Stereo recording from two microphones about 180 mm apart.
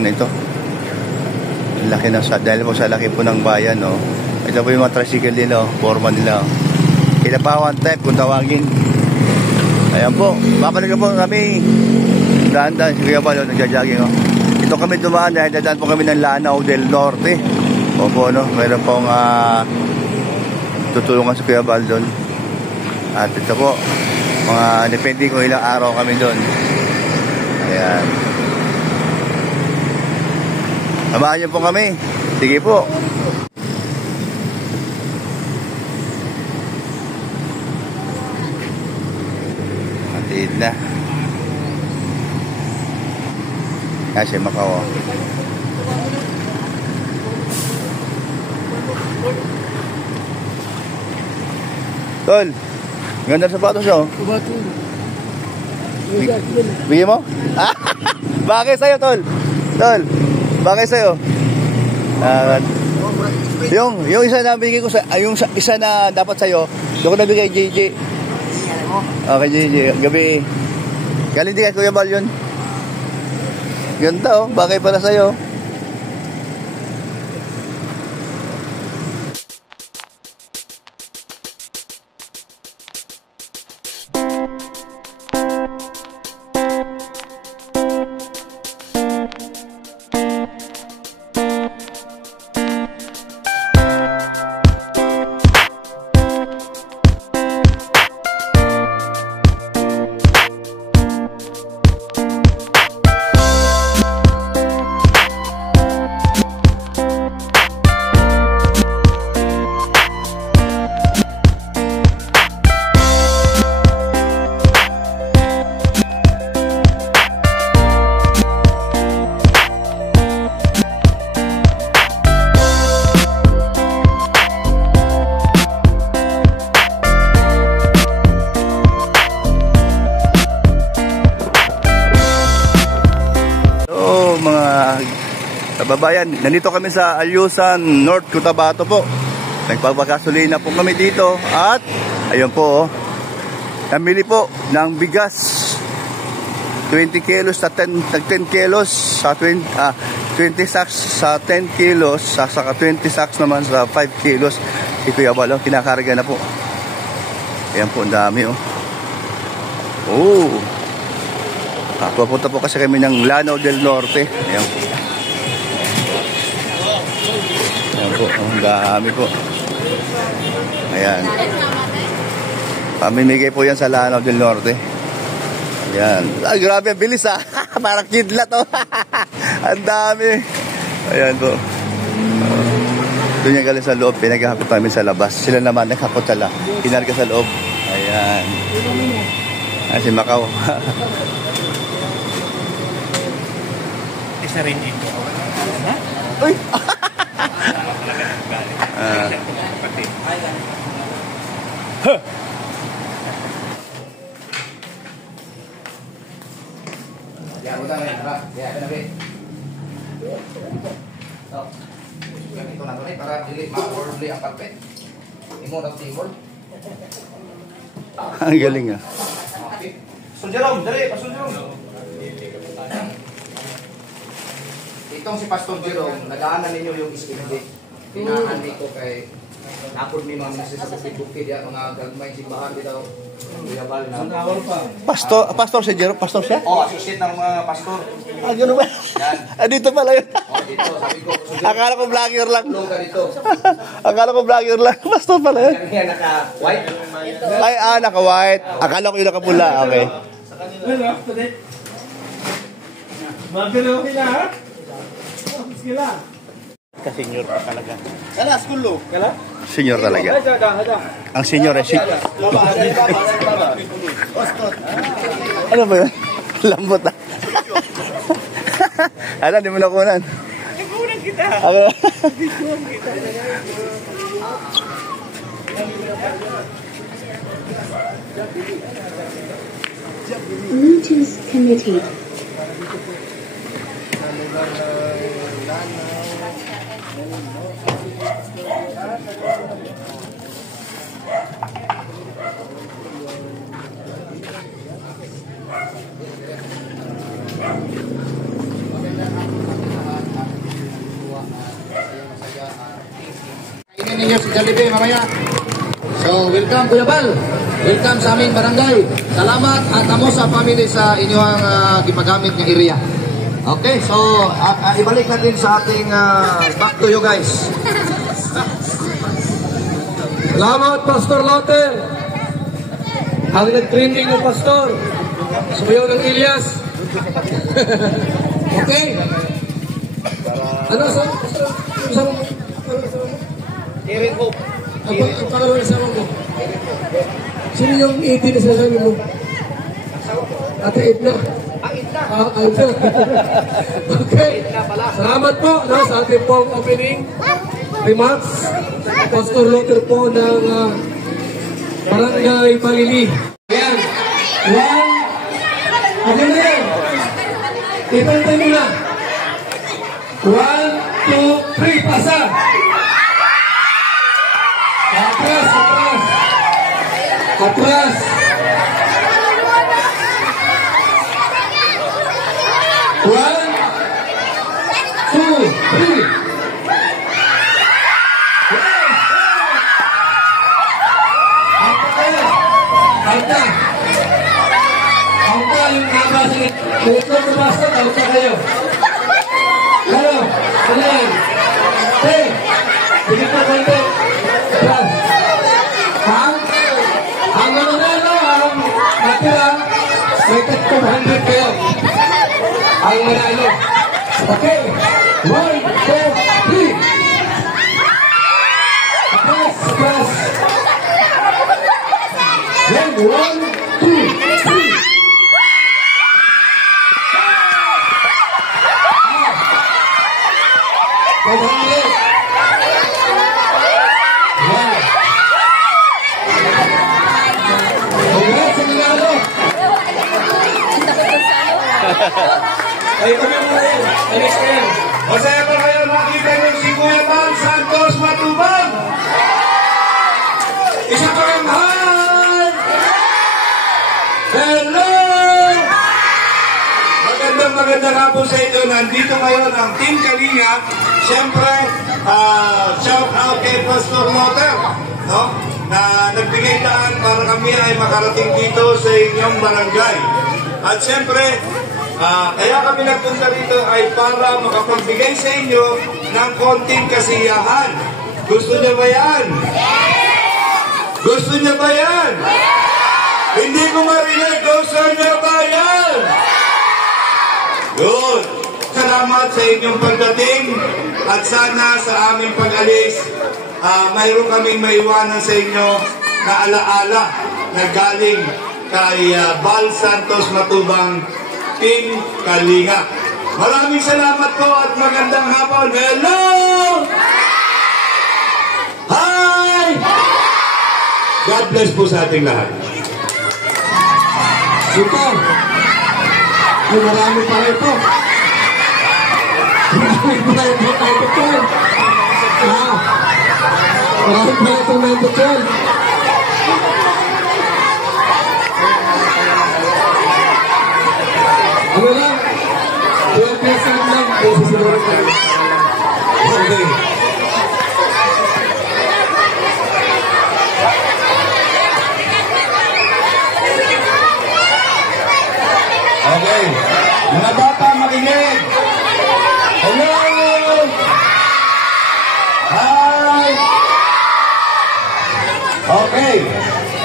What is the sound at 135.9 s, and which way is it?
Speech, 15° right (ahead or behind).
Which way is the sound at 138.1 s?
5° left (ahead or behind).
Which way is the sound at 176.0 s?
25° right (ahead or behind).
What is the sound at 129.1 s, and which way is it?
Music, centre (ahead or behind).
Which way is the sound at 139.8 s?
10° right (ahead or behind).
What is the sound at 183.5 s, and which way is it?
Speech, 20° right (ahead or behind).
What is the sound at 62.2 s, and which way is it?
Speech, 15° right (ahead or behind).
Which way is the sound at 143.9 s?
15° right (ahead or behind).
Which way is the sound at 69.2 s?
30° right (ahead or behind).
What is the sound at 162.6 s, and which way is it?
Speech, 20° right (ahead or behind).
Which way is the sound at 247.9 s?
5° right (ahead or behind).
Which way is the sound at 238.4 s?
40° right (ahead or behind).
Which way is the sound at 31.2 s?
20° right (ahead or behind).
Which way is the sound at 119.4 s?
Centre (ahead or behind).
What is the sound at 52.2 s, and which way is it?
Speech, 15° right (ahead or behind).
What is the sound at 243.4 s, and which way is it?
Speech, 15° left (ahead or behind).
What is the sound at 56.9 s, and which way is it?
Speech, 10° left (ahead or behind).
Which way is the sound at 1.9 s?
25° right (ahead or behind).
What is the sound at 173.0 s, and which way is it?
Speech, 20° right (ahead or behind).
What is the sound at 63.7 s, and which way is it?
Speech, 20° right (ahead or behind).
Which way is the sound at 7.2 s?
15° right (ahead or behind).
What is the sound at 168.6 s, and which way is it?
Speech, 35° right (ahead or behind).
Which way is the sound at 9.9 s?
25° right (ahead or behind).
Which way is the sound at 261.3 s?
10° right (ahead or behind).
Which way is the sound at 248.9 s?
35° right (ahead or behind).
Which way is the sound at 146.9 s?
15° right (ahead or behind).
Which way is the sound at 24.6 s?
20° right (ahead or behind).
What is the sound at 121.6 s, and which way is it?
Music, centre (ahead or behind).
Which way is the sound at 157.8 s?
15° right (ahead or behind).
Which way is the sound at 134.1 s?
15° right (ahead or behind).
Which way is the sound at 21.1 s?
20° right (ahead or behind).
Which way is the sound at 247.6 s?
25° right (ahead or behind).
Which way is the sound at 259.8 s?
Centre (ahead or behind).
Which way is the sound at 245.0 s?
30° right (ahead or behind).